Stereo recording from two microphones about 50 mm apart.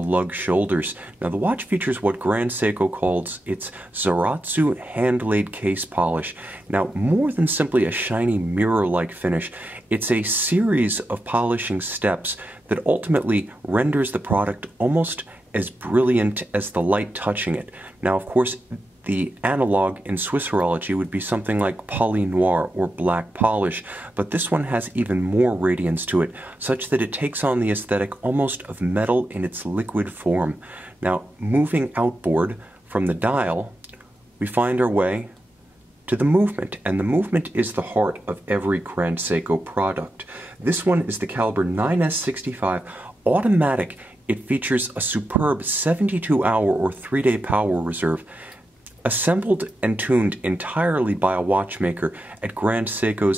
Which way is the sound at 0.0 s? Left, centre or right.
Right.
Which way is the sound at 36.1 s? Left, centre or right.
Right.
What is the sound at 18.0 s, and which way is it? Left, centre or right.
Speech, right.